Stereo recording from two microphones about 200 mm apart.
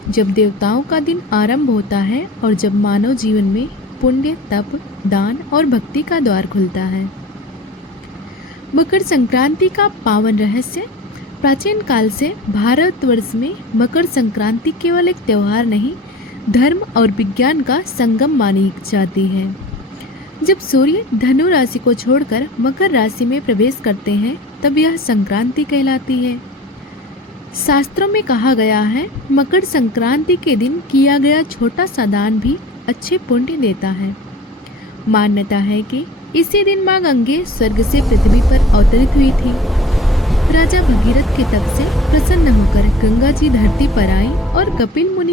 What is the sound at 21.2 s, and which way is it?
A woman's voice, 50° left (ahead or behind).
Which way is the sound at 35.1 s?
50° left (ahead or behind).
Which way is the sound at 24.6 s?
50° left (ahead or behind).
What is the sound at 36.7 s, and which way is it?
A woman's voice, 50° left (ahead or behind).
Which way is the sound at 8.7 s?
45° left (ahead or behind).